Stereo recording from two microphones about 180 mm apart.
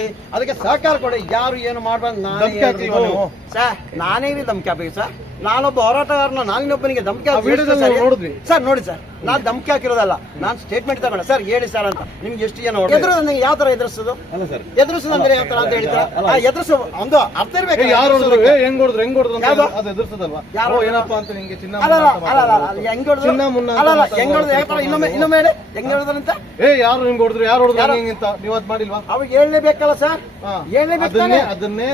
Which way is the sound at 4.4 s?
5° right (ahead or behind).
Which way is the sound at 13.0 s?
25° left (ahead or behind).